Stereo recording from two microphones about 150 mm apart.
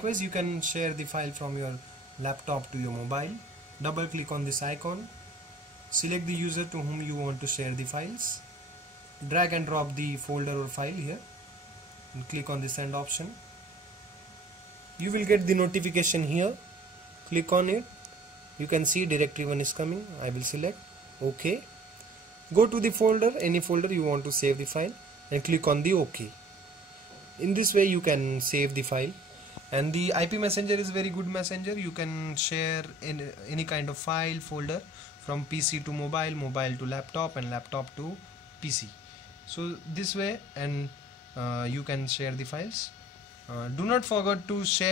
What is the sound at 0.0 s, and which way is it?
Speech, 55° right (ahead or behind).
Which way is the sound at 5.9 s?
60° right (ahead or behind).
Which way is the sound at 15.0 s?
70° right (ahead or behind).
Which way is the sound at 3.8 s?
50° right (ahead or behind).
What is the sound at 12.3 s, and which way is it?
Speech, 60° right (ahead or behind).